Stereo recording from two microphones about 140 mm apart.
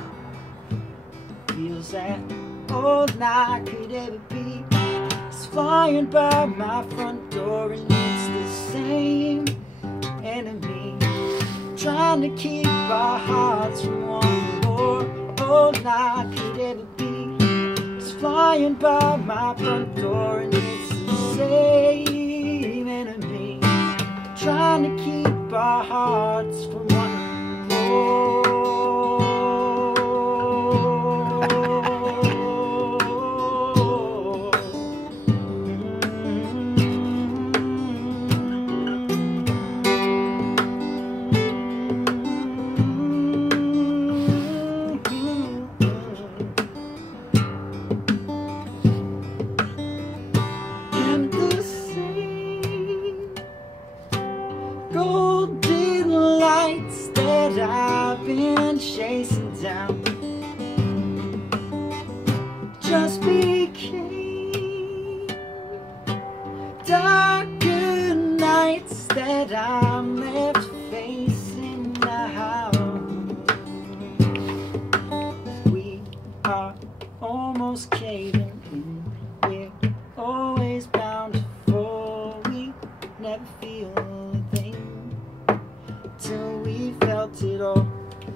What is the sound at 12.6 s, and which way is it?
Music, 15° left (ahead or behind).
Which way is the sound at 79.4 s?
10° left (ahead or behind).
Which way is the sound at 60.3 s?
15° left (ahead or behind).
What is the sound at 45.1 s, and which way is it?
Music, 55° left (ahead or behind).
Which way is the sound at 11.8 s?
Centre (ahead or behind).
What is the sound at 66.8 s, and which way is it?
Music, 5° left (ahead or behind).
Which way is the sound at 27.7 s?
10° left (ahead or behind).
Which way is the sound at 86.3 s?
5° left (ahead or behind).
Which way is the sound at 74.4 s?
30° left (ahead or behind).